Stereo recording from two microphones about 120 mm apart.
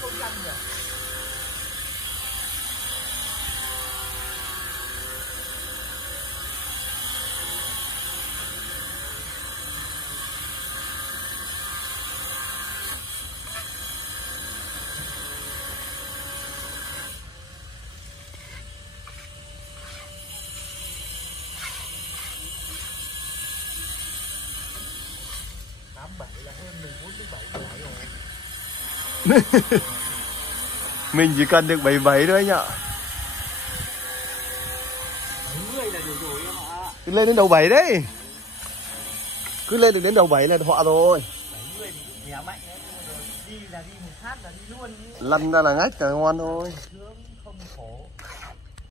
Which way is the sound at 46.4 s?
15° right (ahead or behind).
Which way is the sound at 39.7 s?
55° right (ahead or behind).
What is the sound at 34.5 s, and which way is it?
Vehicle, 25° right (ahead or behind).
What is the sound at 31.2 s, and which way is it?
Speech, 15° right (ahead or behind).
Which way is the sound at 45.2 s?
25° right (ahead or behind).